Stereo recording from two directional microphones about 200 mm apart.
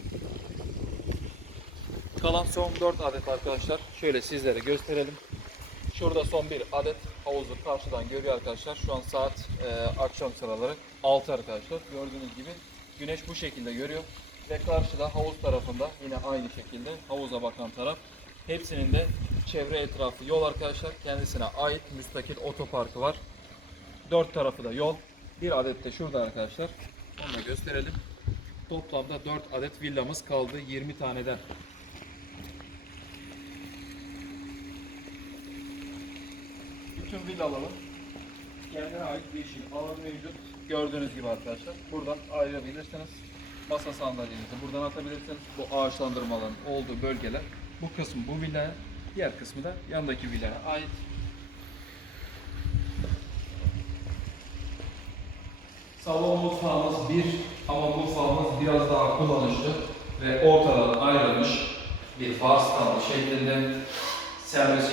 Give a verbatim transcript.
Kalan son dört adet arkadaşlar. Şöyle sizlere gösterelim. Şurada son bir adet havuzu karşıdan görüyor arkadaşlar. Şu an saat e, akşam sıraları altı arkadaşlar. Gördüğünüz gibi güneş bu şekilde görüyor. Ve karşıda havuz tarafında yine aynı şekilde havuza bakan taraf. Hepsinin de çevre etrafı yol arkadaşlar. Kendisine ait müstakil otoparkı var. Dört tarafı da yol. Bir adet de şurada arkadaşlar. Onu da gösterelim. Toplamda dört adet villamız kaldı yirmi taneden. Bütün villaların kendine ait yeşil alanı mevcut. Gördüğünüz gibi arkadaşlar. Buradan ayırabilirsiniz. Masa sandalyenizi buradan atabilirsiniz. Bu ağaçlandırmaların olduğu bölgeler. Bu kısmı bu villaya, diğer kısmı da yandaki villaya ait. Salon mutfağımız bir ama mutfağımız biraz daha kullanışlı ve ortadan ayrılmış bir bar standı şeklinde servis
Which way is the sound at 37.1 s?
Centre (ahead or behind).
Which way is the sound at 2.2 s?
25° left (ahead or behind).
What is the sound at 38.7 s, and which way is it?
Speech, 5° left (ahead or behind).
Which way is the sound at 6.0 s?
25° right (ahead or behind).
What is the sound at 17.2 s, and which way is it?
Speech, 30° right (ahead or behind).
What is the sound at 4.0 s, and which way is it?
Speech, 55° right (ahead or behind).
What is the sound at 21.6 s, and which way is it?
Speech, 15° right (ahead or behind).